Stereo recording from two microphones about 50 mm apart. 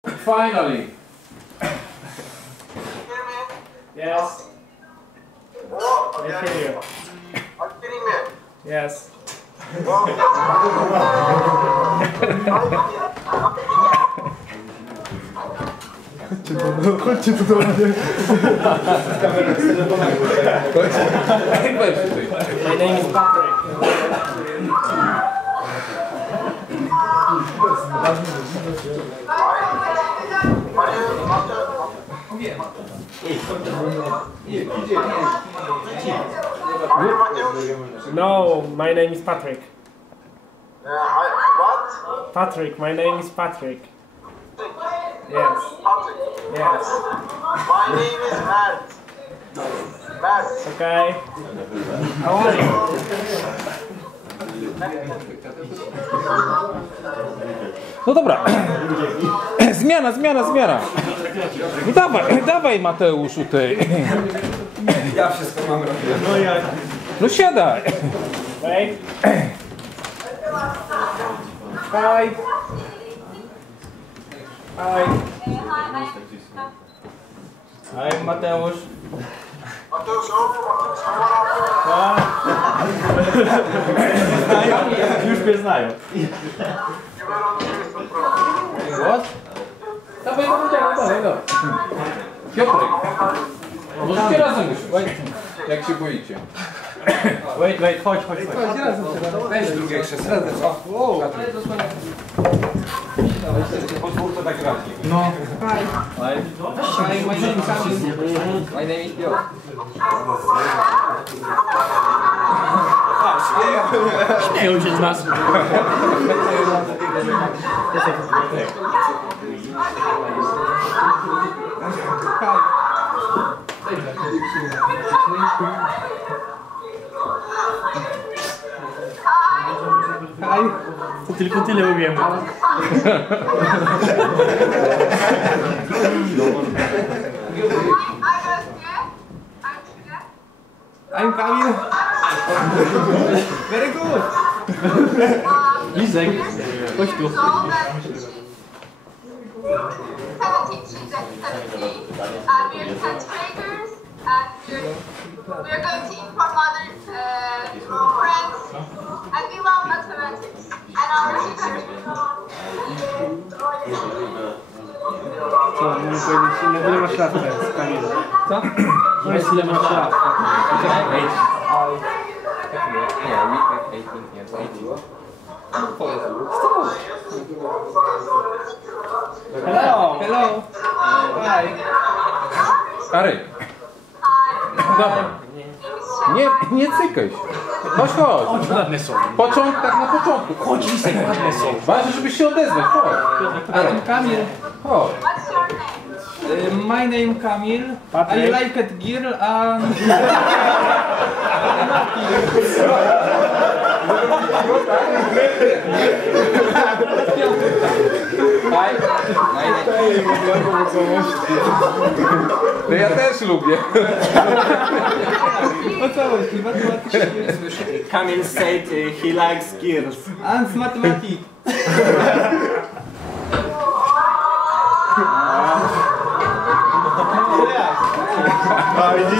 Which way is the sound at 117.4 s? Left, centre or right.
Centre.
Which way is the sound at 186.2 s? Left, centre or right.
Centre.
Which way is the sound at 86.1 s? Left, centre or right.
Centre.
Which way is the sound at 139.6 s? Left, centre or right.
Centre.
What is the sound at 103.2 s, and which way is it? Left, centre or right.
Speech, centre.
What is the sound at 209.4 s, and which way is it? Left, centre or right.
Speech, centre.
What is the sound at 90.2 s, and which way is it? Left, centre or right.
Speech, centre.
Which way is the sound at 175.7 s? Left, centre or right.
Centre.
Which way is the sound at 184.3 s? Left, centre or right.
Centre.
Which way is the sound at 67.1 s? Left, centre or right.
Left.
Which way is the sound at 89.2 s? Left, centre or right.
Centre.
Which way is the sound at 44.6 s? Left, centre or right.
Centre.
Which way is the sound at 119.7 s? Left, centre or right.
Centre.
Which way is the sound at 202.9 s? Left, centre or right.
Centre.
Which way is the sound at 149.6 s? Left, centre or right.
Centre.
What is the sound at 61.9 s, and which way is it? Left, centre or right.
Speech, left.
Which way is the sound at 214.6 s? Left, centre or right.
Centre.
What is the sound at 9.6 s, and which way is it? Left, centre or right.
A man's voice, centre.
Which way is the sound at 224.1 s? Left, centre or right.
Centre.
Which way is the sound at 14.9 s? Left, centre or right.
Centre.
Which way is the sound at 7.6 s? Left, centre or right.
Centre.